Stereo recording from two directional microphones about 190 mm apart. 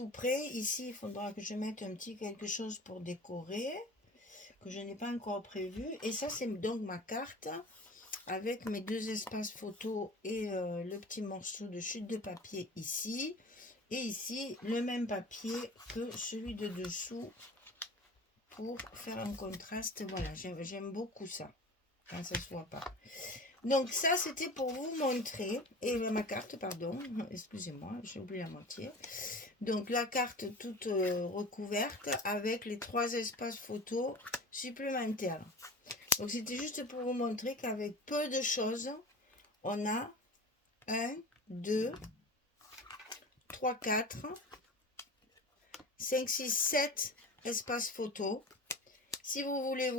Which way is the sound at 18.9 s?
45° left (ahead or behind).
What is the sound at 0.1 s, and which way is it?
Speech, 45° left (ahead or behind).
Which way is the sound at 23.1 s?
45° left (ahead or behind).